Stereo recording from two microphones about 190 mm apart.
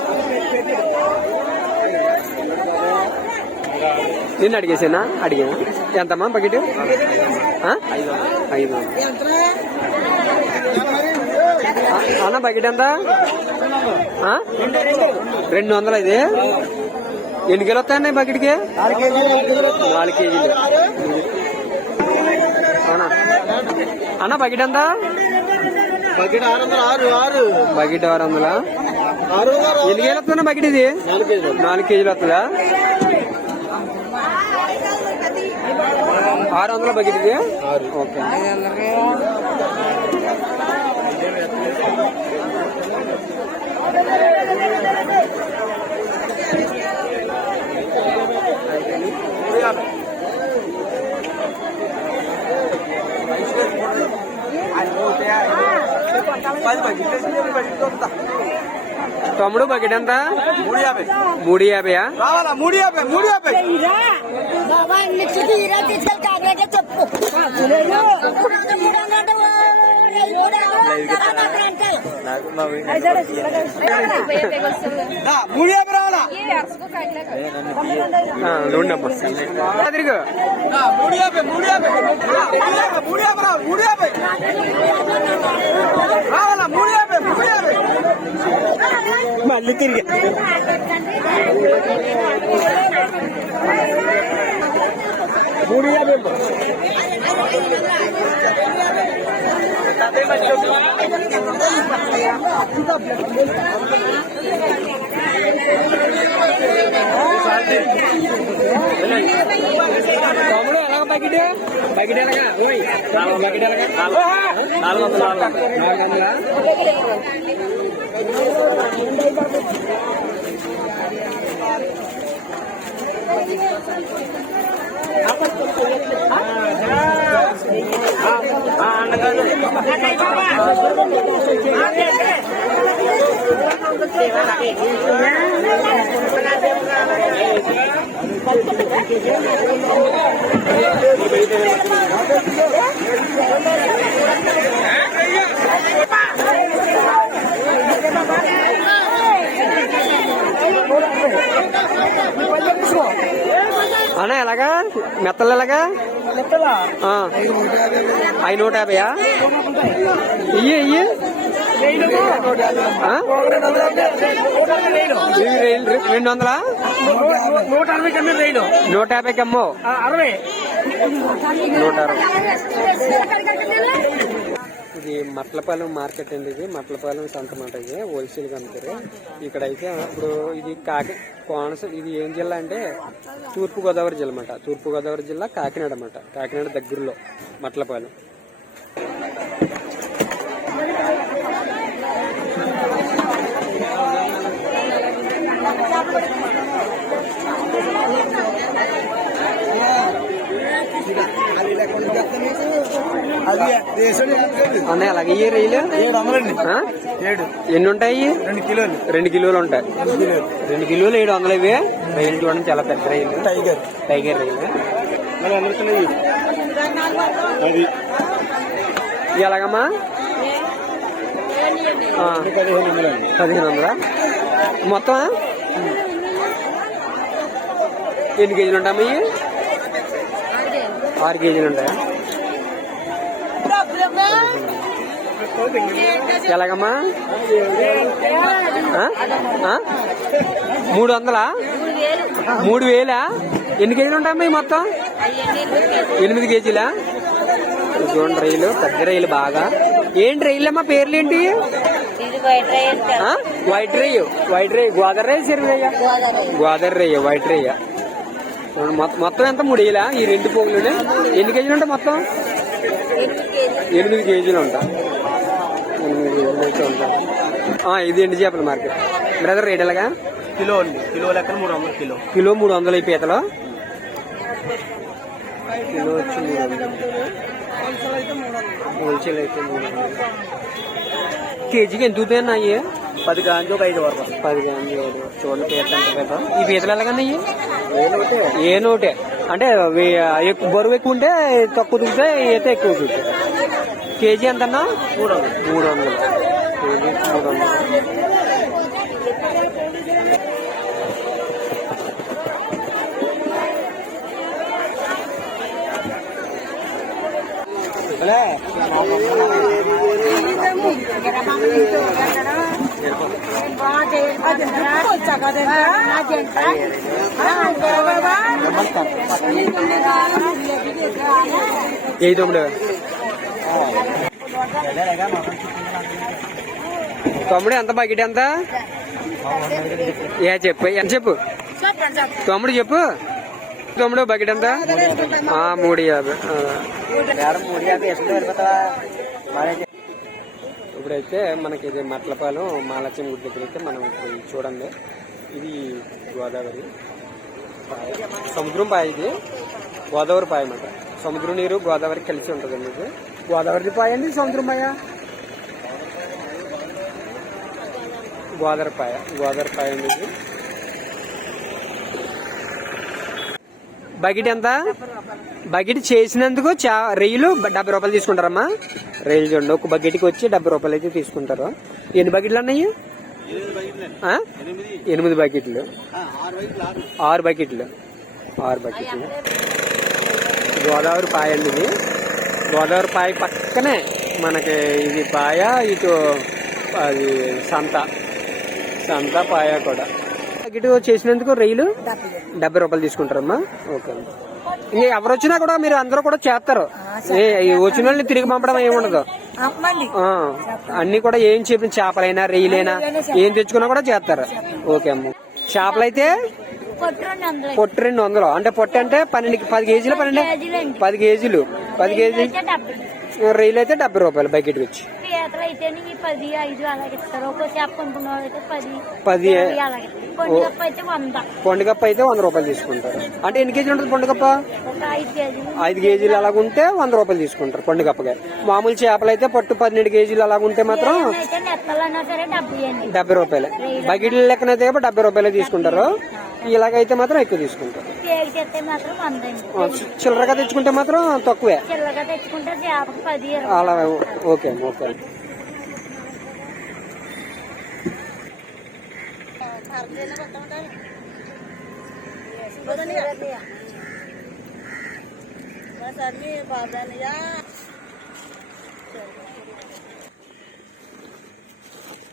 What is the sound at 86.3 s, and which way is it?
A man's voice, 10° left (ahead or behind).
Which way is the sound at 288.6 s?
Centre (ahead or behind).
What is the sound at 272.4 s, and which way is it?
A man's voice, centre (ahead or behind).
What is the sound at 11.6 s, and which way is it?
Chatter, 50° left (ahead or behind).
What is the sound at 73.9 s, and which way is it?
Speech, 10° right (ahead or behind).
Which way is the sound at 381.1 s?
20° left (ahead or behind).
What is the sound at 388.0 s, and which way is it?
Vehicle, 65° right (ahead or behind).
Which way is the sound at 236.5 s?
10° right (ahead or behind).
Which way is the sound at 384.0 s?
30° right (ahead or behind).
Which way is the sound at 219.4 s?
5° right (ahead or behind).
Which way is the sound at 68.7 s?
65° left (ahead or behind).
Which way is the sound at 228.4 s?
Centre (ahead or behind).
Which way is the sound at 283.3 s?
10° left (ahead or behind).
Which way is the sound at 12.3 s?
10° right (ahead or behind).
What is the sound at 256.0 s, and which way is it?
A man's voice, 20° right (ahead or behind).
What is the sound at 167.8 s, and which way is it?
Speech, centre (ahead or behind).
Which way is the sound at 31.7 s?
Centre (ahead or behind).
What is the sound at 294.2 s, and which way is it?
Speech, centre (ahead or behind).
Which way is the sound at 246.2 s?
Centre (ahead or behind).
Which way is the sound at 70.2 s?
40° left (ahead or behind).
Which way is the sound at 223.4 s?
15° right (ahead or behind).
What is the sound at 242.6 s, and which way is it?
Speech, centre (ahead or behind).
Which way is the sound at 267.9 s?
Centre (ahead or behind).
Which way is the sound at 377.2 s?
Centre (ahead or behind).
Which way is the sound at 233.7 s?
20° right (ahead or behind).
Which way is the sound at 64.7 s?
35° left (ahead or behind).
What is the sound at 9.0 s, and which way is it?
Speech, 55° left (ahead or behind).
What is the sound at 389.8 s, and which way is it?
Vehicle, 50° right (ahead or behind).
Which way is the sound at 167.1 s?
35° left (ahead or behind).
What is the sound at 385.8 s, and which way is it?
Speech, 65° right (ahead or behind).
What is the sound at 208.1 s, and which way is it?
A man's voice, centre (ahead or behind).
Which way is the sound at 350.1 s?
Centre (ahead or behind).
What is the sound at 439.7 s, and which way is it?
Speech, centre (ahead or behind).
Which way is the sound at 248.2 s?
Centre (ahead or behind).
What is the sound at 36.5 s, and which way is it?
Speech, 5° right (ahead or behind).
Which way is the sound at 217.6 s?
40° right (ahead or behind).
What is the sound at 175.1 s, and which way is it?
Speech, centre (ahead or behind).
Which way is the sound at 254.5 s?
10° right (ahead or behind).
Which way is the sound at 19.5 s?
30° left (ahead or behind).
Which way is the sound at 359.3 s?
65° right (ahead or behind).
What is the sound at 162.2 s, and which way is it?
Speech, centre (ahead or behind).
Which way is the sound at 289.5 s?
10° left (ahead or behind).